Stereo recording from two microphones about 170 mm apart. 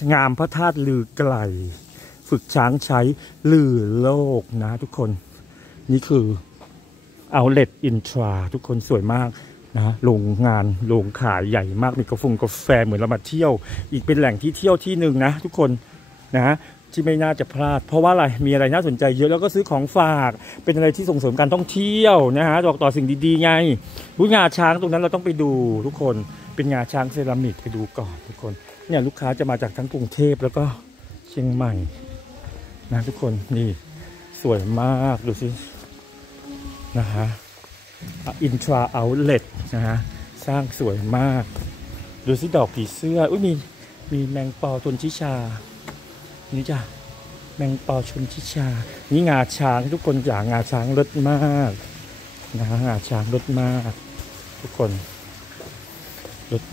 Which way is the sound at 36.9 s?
Centre (ahead or behind).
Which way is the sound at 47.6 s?
Centre (ahead or behind).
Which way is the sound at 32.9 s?
5° left (ahead or behind).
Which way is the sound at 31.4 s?
Centre (ahead or behind).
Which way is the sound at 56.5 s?
10° left (ahead or behind).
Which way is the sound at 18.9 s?
20° left (ahead or behind).